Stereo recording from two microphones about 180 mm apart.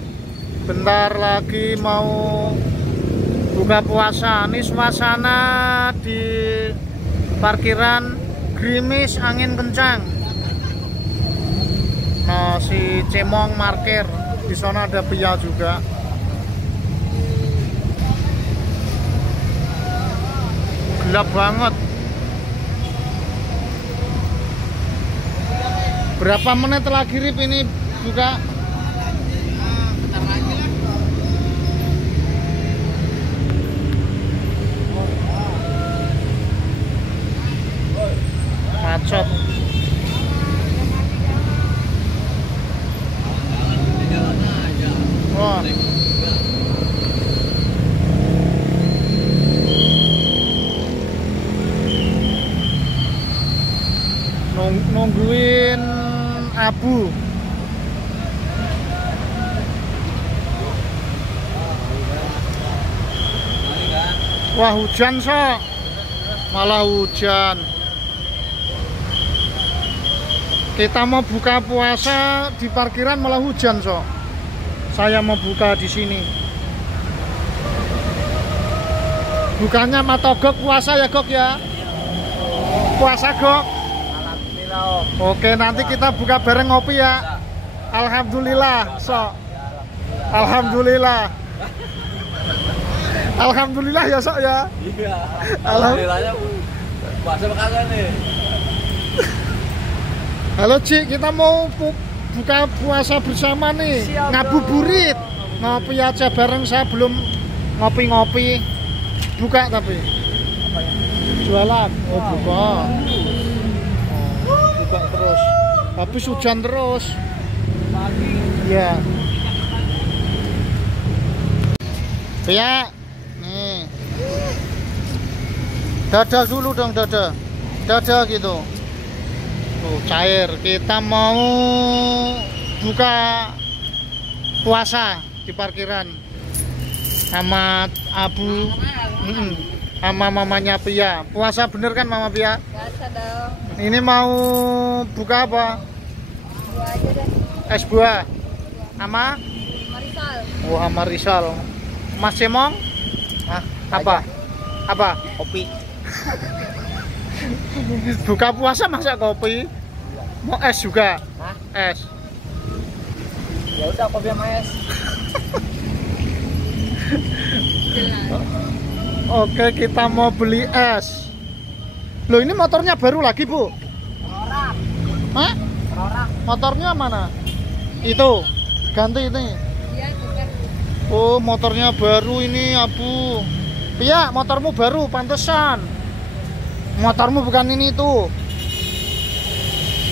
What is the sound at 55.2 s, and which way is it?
Music, 30° right (ahead or behind).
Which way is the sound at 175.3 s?
25° right (ahead or behind).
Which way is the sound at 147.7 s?
10° right (ahead or behind).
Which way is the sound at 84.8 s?
15° right (ahead or behind).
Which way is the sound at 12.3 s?
10° right (ahead or behind).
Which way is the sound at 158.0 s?
5° right (ahead or behind).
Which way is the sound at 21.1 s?
5° right (ahead or behind).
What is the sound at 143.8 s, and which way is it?
Speech, 15° right (ahead or behind).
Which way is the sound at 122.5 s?
10° right (ahead or behind).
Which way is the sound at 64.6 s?
15° right (ahead or behind).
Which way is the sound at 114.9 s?
40° right (ahead or behind).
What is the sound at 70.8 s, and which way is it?
Speech, 10° right (ahead or behind).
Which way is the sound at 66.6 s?
5° right (ahead or behind).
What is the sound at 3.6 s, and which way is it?
Speech, 10° right (ahead or behind).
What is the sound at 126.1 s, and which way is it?
Speech, 10° right (ahead or behind).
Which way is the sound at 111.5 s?
35° right (ahead or behind).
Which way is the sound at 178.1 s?
15° right (ahead or behind).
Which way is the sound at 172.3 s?
20° right (ahead or behind).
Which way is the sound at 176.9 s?
Centre (ahead or behind).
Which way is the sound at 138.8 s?
55° left (ahead or behind).